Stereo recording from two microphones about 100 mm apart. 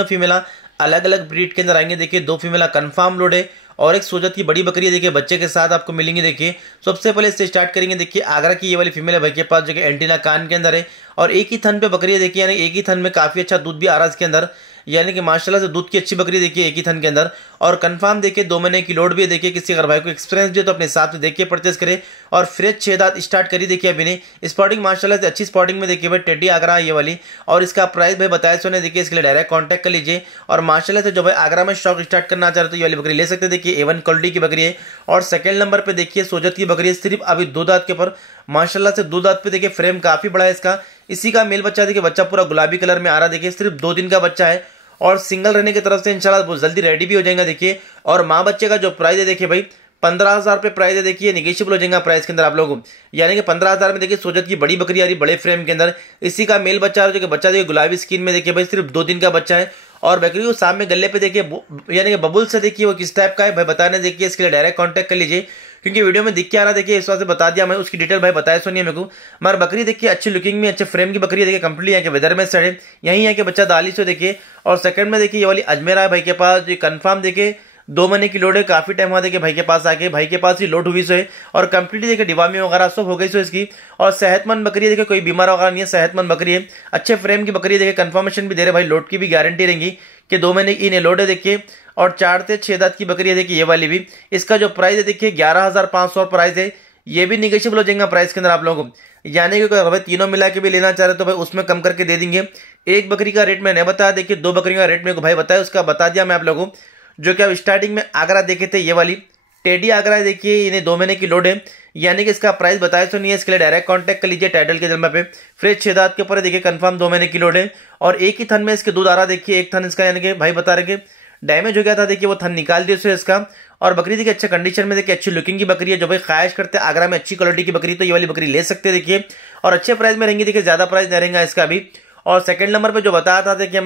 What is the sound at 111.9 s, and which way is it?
Speech, 20° right (ahead or behind).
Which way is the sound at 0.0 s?
40° right (ahead or behind).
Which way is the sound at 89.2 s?
20° right (ahead or behind).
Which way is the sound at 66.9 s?
30° right (ahead or behind).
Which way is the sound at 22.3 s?
40° right (ahead or behind).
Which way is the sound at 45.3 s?
35° right (ahead or behind).